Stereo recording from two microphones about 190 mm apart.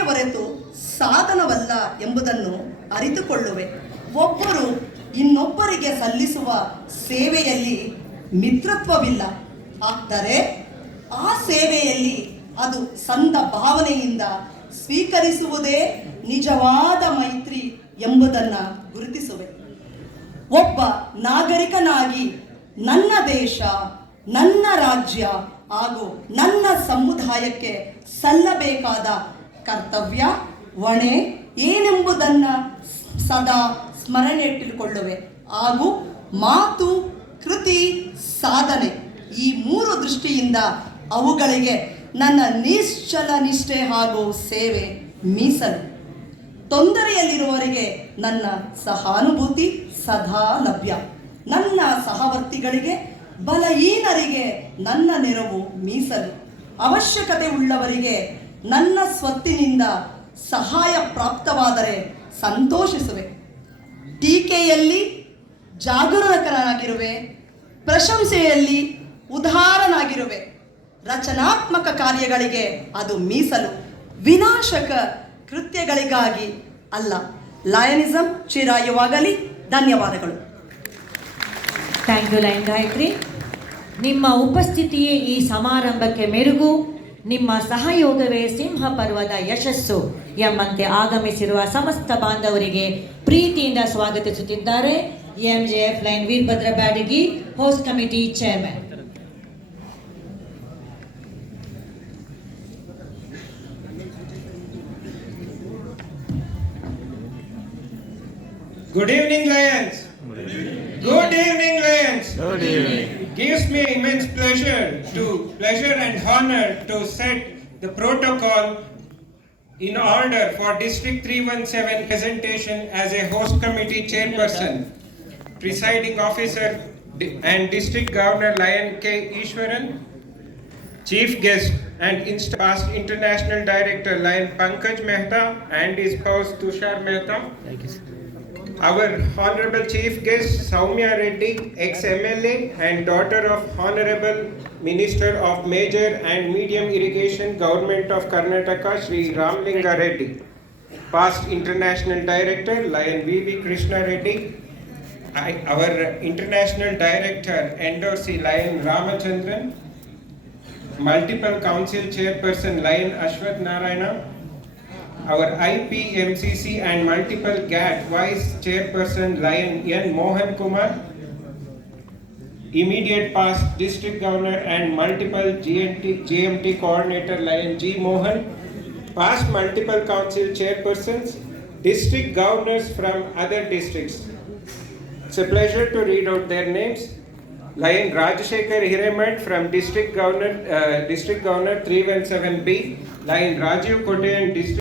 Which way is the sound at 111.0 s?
50° right (ahead or behind).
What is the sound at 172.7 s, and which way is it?
Speech, 40° right (ahead or behind).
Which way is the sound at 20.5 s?
35° right (ahead or behind).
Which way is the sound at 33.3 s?
30° right (ahead or behind).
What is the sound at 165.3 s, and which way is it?
Speech, 55° right (ahead or behind).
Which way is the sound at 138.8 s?
55° right (ahead or behind).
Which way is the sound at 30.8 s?
10° right (ahead or behind).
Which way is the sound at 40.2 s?
20° right (ahead or behind).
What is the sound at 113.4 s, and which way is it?
A man's voice, 50° right (ahead or behind).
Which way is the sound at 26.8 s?
10° right (ahead or behind).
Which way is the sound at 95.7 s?
40° right (ahead or behind).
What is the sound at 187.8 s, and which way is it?
Speech, 10° right (ahead or behind).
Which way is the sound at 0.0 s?
45° right (ahead or behind).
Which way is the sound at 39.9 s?
Centre (ahead or behind).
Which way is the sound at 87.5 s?
15° left (ahead or behind).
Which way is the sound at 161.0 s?
50° right (ahead or behind).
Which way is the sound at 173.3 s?
35° right (ahead or behind).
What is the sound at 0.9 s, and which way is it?
A woman's voice, 45° right (ahead or behind).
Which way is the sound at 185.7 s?
25° right (ahead or behind).